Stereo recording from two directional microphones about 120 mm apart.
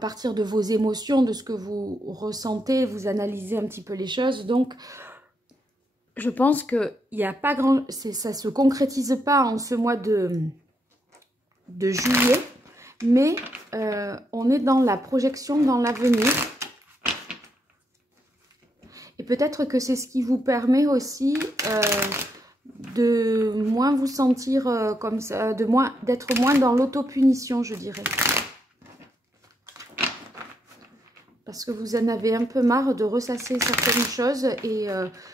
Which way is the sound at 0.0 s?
35° right (ahead or behind).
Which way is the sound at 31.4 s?
30° right (ahead or behind).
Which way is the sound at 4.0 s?
40° right (ahead or behind).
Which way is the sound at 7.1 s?
15° right (ahead or behind).